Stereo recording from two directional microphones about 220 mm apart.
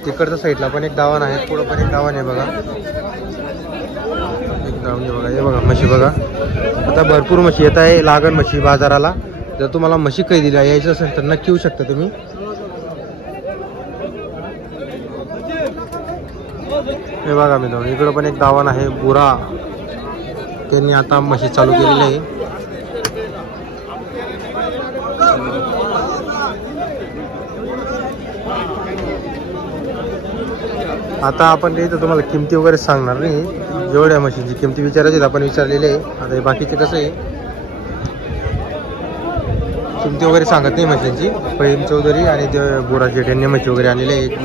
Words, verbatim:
तिकडच्या साईडला पण एक दावण आहे, पुढं पण एक दावण आहे बघा. एक दावण आहे बघा, हे बघा म्हशी बघा. आता भरपूर म्हशी येत आहे लागण म्हशी बाजाराला. जर तुम्हाला म्हशी खरेदीला यायचं असेल तर नक्की येऊ शकता तुम्ही. हे बघा मित्रांनो, इकडं पण एक दावण आहे बुरा, त्यांनी आता म्हशी चालू केलेली आहे. आता आपण इथं तुम्हाला किमती वगैरे सांगणार नाही, जेवढ्या म्हशींची किमती विचारायची आपण विचारलेली आहे. आता हे बाकीचे कसं आहे किमती वगैरे सांगत नाही म्हशींची. फहीम चौधरी आणि बुरा शेठ यांनी म्हशी वगैरे आणलेले आहे.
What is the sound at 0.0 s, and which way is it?
A man's voice, centre (ahead or behind).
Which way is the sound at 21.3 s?
Centre (ahead or behind).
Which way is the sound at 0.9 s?
20° left (ahead or behind).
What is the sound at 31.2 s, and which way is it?
Speech, centre (ahead or behind).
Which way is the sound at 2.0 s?
5° right (ahead or behind).